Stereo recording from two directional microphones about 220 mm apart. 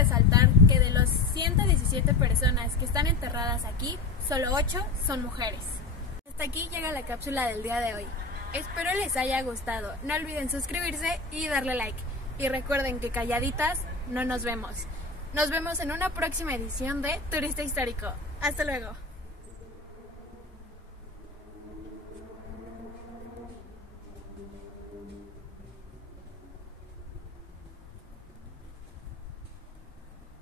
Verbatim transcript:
resaltar que de los ciento diecisiete personas que están enterradas aquí, solo ocho son mujeres. Hasta aquí llega la cápsula del día de hoy. Espero les haya gustado. No olviden suscribirse y darle like. Y recuerden que calladitas no nos vemos. Nos vemos en una próxima edición de Turista Histórico. Hasta luego.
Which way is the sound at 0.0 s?
15° right (ahead or behind).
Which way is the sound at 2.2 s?
15° right (ahead or behind).